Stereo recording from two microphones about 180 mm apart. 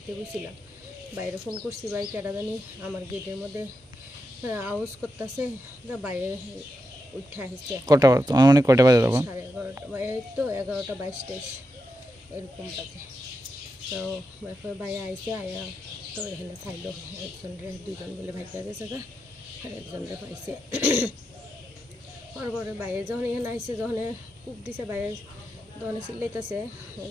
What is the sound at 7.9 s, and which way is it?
Speech, 20° right (ahead or behind).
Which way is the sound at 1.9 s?
10° right (ahead or behind).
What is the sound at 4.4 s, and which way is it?
A woman's voice, 10° right (ahead or behind).